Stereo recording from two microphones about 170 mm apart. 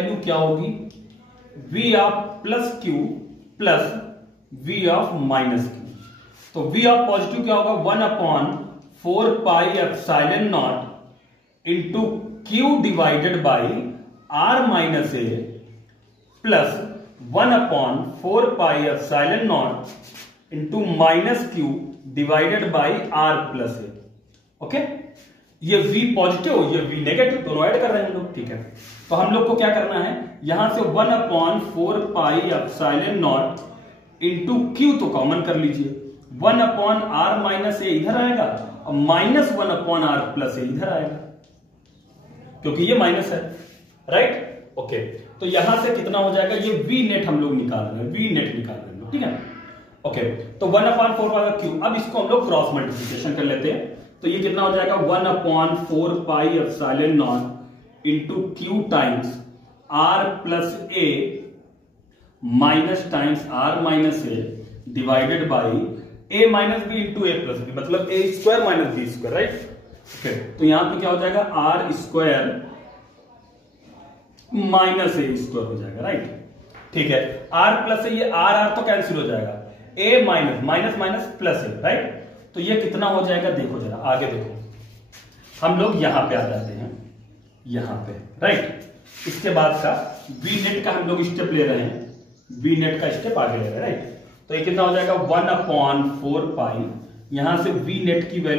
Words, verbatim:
Value क्या होगी, v of plus Q plus v of minus Q. तो v of positive क्या होगा, one upon four pi epsilon not into Q divided by are minus A plus one upon four pi epsilon not into minus Q divided by are plus A. Okay, ये v positive ये v negative दोनों add कर रहे हैं हम लोग। ठीक है, तो हम लोग को क्या करना है, यहां से one upon four pi epsilon not into Q तो कॉमन कर लीजिए, वन अपॉन आर माइनस ए इधर आएगा और minus one upon are plus ए इधर आएगा, क्योंकि ये माइनस है, राइट। ओके, तो यहां से कितना हो जाएगा, ये v नेट हम लोग निकाल रहे हैं, v नेट निकाल रहे हैं। ठीक है, ओके, तो one upon four pi Q, अब इसको हम लोग क्रॉस मल्टीप्लिकेशन कर लेते हैं, तो ये कितना हो जाएगा, one upon four pi epsilon not into Q times are plus A minus times are minus A divided by A minus B into A plus B, मतलब ए square minus B square, right. Okay, तो यहां पे क्या हो जाएगा, are square minus A square हो जाएगा, right. ठीक है, आर प्लस ए, ये आर आर तो कैंसिल हो जाएगा, ए माइनस माइनस माइनस प्लस ए, राइट। तो ये कितना हो जाएगा, देखो जरा आगे देखो, हम लोग यहां पे आ जाते हैं, यहां पे, राइट। इसके बाद का v नेट का हम लोग स्टेप ले रहे हैं, v नेट का स्टेप आगे ले रहे हैं, राइट। तो ये कितना हो जाएगा, वन अपॉन फोर पाई, यहां से v नेट की वैल्यू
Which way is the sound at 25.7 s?
20° left (ahead or behind).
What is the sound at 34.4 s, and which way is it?
A man's voice, 20° left (ahead or behind).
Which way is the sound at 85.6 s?
10° left (ahead or behind).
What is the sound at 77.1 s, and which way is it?
A man's voice, 15° left (ahead or behind).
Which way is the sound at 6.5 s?
25° left (ahead or behind).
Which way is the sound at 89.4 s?
20° left (ahead or behind).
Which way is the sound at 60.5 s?
20° left (ahead or behind).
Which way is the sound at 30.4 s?
25° left (ahead or behind).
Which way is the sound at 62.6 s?
15° left (ahead or behind).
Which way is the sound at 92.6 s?
25° left (ahead or behind).